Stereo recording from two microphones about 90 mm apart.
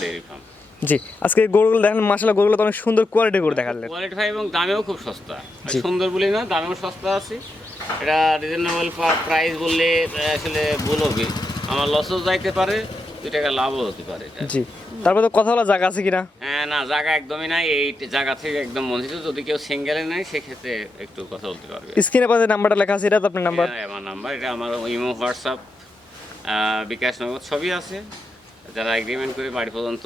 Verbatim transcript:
Dairy farm. জি, আজকে গরুগুলো দেখেন মাশাআল্লাহ, গরুগুলো তো অনেক সুন্দর কোয়ালিটি করে দেখালেন। কোয়ালিটি ভাই এবং দামেও খুব সস্তা, সুন্দর বলে না, দামেও সস্তা আছে। এটা রিজনেবল প্রাইস বললে আসলে ভুল হবে, আমার লসও যাইতে পারে, দুই টাকা লাভও হতে পারে। জি, তারপরে তো কথা বলা জায়গা আছে কিনা? হ্যাঁ, না জায়গা একদমই নাই, এই জায়গা থেকে একদম বঞ্চিত। যদি কেউ সিঙ্গেলে নেয় সেক্ষেত্রে একটু কথা বলতে পারবে। স্ক্রিনে পাশে নাম্বারটা লেখা আছে, এটা তো আপনার নাম্বার? হ্যাঁ, আমার নাম্বার। এটা আমার ইমো, হোয়াটসঅ্যাপ, বিকাশ নগদ সবই আছে। যারা এগ্রিমেন্ট করে বাড়ি পর্যন্ত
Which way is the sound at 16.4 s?
Centre (ahead or behind).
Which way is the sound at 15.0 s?
15° left (ahead or behind).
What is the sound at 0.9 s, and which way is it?
Speech, 20° left (ahead or behind).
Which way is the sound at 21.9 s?
15° left (ahead or behind).